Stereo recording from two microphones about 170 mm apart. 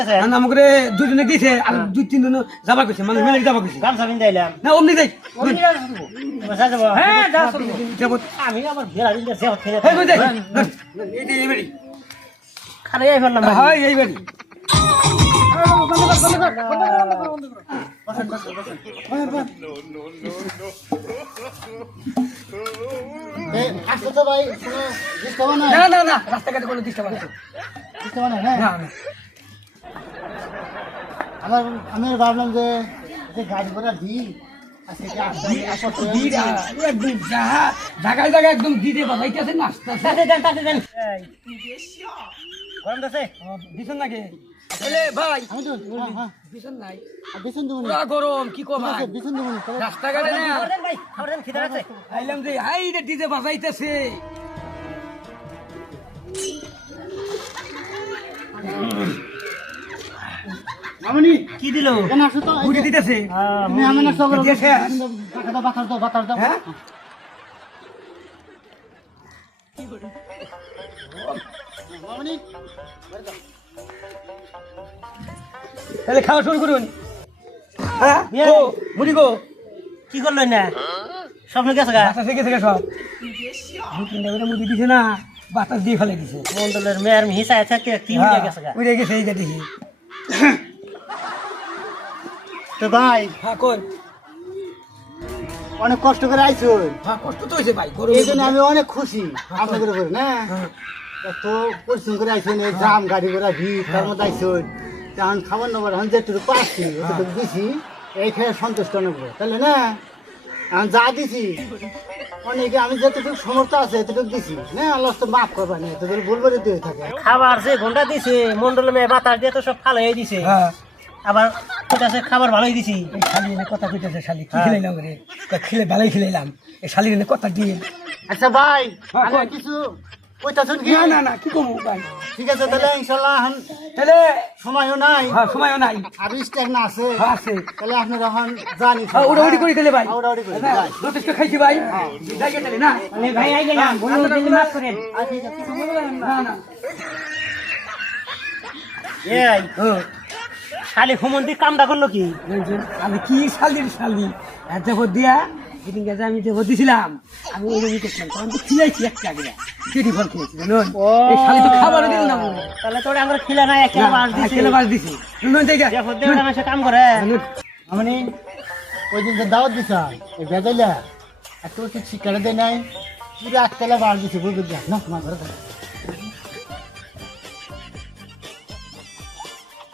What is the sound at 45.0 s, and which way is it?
Speech, centre (ahead or behind).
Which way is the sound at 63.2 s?
25° left (ahead or behind).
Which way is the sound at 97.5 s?
25° left (ahead or behind).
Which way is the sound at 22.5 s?
Centre (ahead or behind).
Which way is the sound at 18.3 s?
Centre (ahead or behind).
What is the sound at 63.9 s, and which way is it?
A man's voice, 25° right (ahead or behind).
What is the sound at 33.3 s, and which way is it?
Speech, 20° right (ahead or behind).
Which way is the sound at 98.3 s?
15° right (ahead or behind).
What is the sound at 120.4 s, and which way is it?
Speech, 20° right (ahead or behind).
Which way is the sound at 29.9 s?
Centre (ahead or behind).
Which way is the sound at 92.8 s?
Centre (ahead or behind).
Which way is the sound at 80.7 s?
Centre (ahead or behind).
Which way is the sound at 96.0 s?
20° right (ahead or behind).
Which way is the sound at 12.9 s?
15° right (ahead or behind).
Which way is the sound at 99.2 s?
Centre (ahead or behind).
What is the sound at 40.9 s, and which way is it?
Speech, 15° left (ahead or behind).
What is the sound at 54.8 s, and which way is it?
Music, centre (ahead or behind).